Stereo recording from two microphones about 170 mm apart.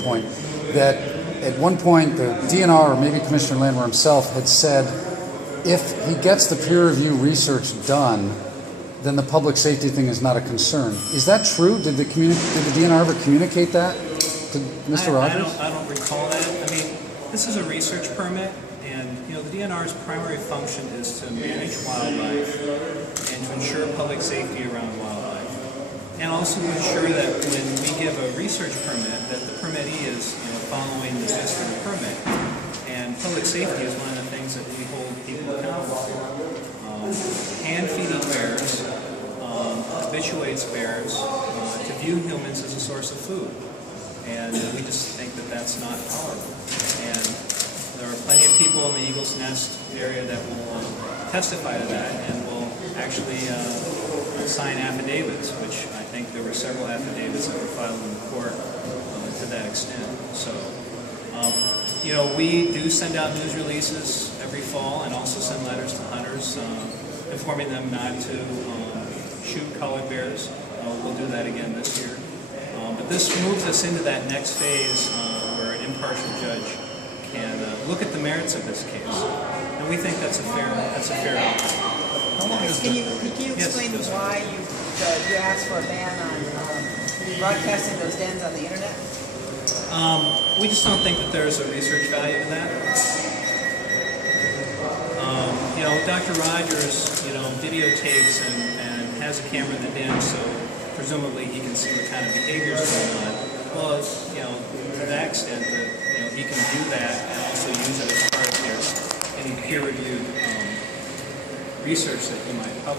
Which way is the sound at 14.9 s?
20° left (ahead or behind).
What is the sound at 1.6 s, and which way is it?
A man's voice, 20° left (ahead or behind).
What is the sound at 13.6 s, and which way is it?
A man's voice, 20° left (ahead or behind).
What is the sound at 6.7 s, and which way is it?
A man's voice, 20° left (ahead or behind).